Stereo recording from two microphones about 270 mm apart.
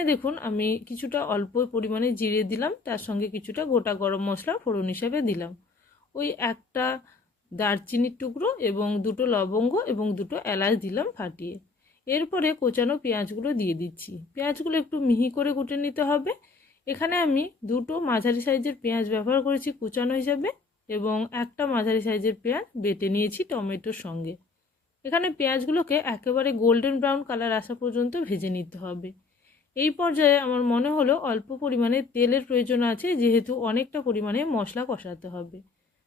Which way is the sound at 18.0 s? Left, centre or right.
Centre.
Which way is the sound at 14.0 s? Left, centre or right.
Centre.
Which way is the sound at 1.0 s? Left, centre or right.
Centre.